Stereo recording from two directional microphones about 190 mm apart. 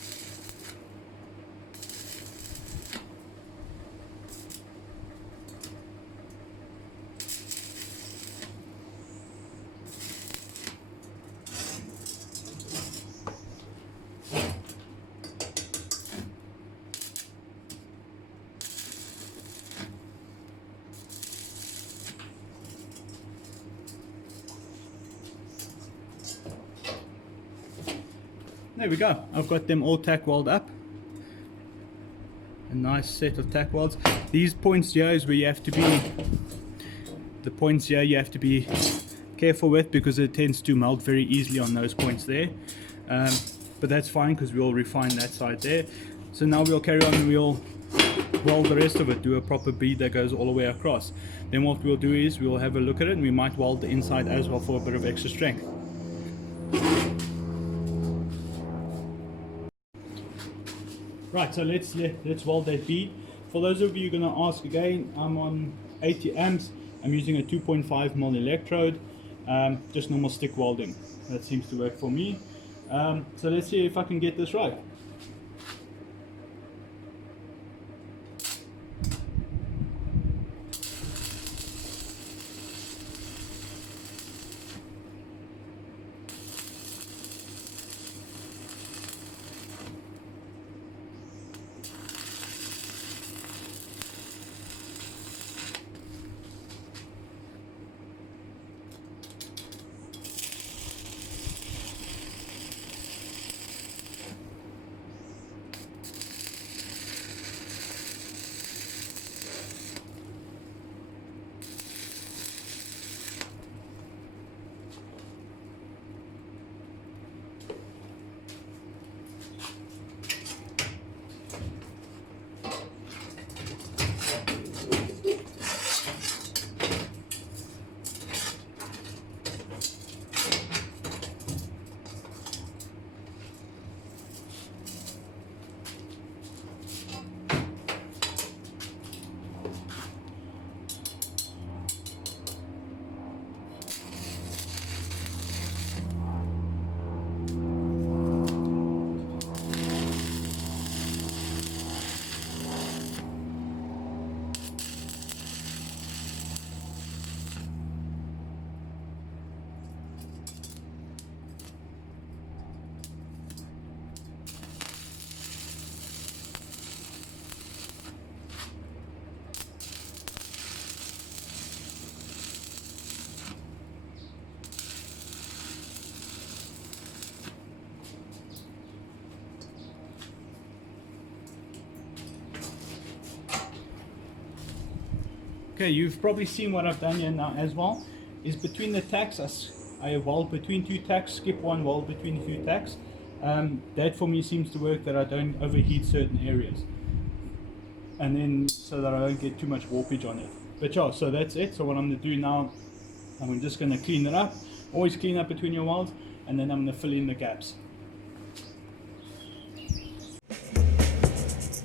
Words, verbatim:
There we go, I've got them all tack weld up. A nice set of tack welds. These points here is where you have to be, the points here you have to be careful with, because it tends to melt very easily on those points there. Um, but that's fine, because we'll refine that side there. So now we'll carry on and we'll weld the rest of it, do a proper bead that goes all the way across. Then what we'll do is we'll have a look at it, and we might weld the inside as well for a bit of extra strength. Right, so let's let, let's weld that bead. For those of you going to ask again, I'm on eighty amps. I'm using a two point five mil electrode, um, just normal stick welding. That seems to work for me. Um, so let's see if I can get this right. Okay, you've probably seen what I've done here now as well. Is between the tacks, I weld between two tacks, skip one, weld between two tacks. Um, that for me seems to work, that I don't overheat certain areas, and then so that I don't get too much warpage on it. But yeah, so that's it. So what I'm going to do now, I'm just going to clean it up. Always clean up between your welds, and then I'm going to fill in the gaps.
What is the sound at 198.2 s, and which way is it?
Speech, 25° left (ahead or behind).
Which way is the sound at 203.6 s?
30° left (ahead or behind).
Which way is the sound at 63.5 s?
40° left (ahead or behind).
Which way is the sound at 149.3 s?
5° left (ahead or behind).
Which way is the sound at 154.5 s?
5° left (ahead or behind).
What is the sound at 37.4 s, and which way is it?
Speech, 55° left (ahead or behind).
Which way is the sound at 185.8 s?
55° left (ahead or behind).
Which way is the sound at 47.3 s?
55° left (ahead or behind).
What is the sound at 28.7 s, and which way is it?
Speech, 50° left (ahead or behind).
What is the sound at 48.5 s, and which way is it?
Speech, 55° left (ahead or behind).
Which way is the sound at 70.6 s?
45° left (ahead or behind).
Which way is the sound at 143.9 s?
Centre (ahead or behind).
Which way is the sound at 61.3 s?
45° left (ahead or behind).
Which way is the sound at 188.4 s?
30° left (ahead or behind).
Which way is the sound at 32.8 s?
55° left (ahead or behind).